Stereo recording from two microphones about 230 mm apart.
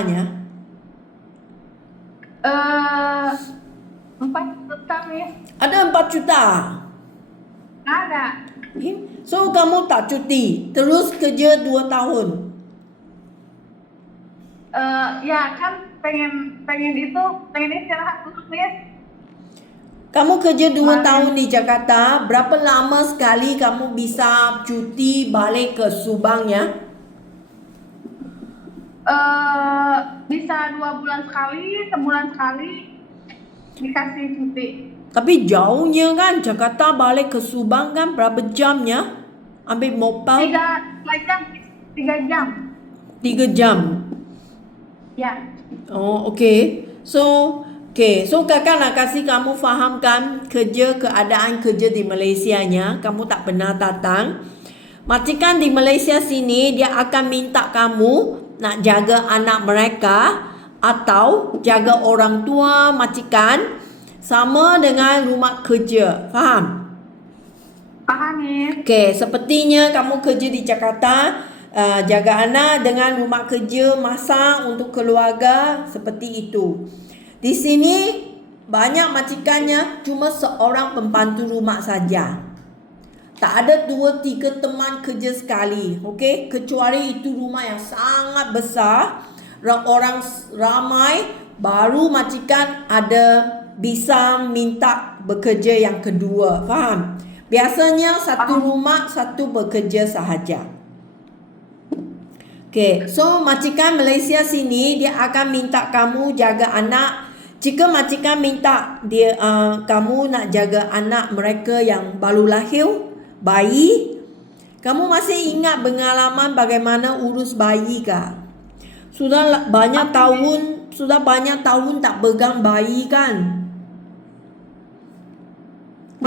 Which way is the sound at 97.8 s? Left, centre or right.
Right.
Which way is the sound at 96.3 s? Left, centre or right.
Right.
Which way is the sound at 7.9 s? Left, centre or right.
Centre.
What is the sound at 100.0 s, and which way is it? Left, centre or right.
A woman's voice, centre.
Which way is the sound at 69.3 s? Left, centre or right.
Right.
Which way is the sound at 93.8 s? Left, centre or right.
Centre.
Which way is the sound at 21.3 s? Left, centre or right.
Centre.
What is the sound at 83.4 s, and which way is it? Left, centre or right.
A woman's voice, right.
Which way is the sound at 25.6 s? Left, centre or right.
Right.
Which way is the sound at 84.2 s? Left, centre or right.
Right.